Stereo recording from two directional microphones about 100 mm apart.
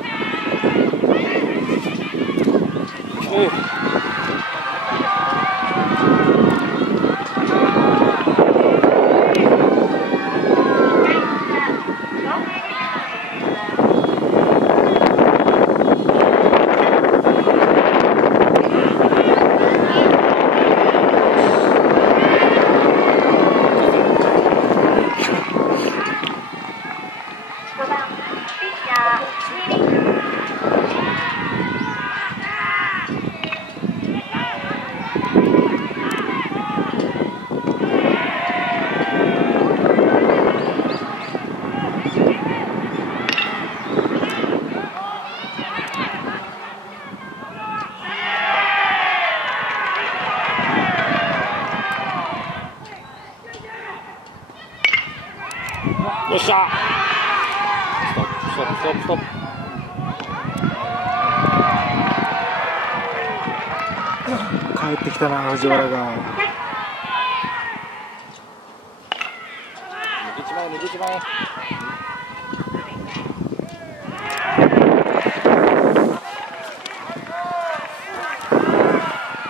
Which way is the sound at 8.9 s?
75° right (ahead or behind).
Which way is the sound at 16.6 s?
45° left (ahead or behind).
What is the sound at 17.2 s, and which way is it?
Wind noise, 60° left (ahead or behind).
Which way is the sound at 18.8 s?
85° left.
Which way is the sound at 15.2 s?
45° left (ahead or behind).